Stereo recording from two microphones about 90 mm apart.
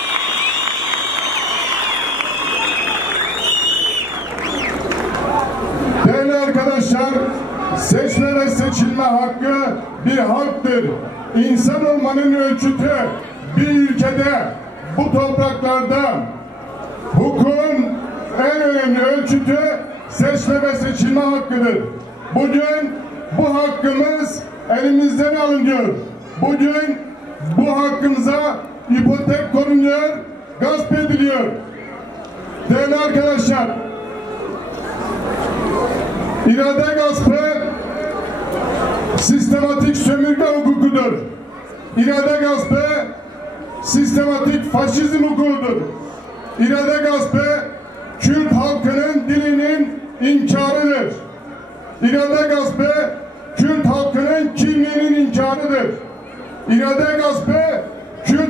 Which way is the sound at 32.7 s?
30° left (ahead or behind).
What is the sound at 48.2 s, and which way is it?
A man's voice, 25° left (ahead or behind).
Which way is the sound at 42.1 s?
25° left (ahead or behind).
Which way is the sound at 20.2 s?
25° left (ahead or behind).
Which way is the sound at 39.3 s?
25° left (ahead or behind).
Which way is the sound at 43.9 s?
25° left (ahead or behind).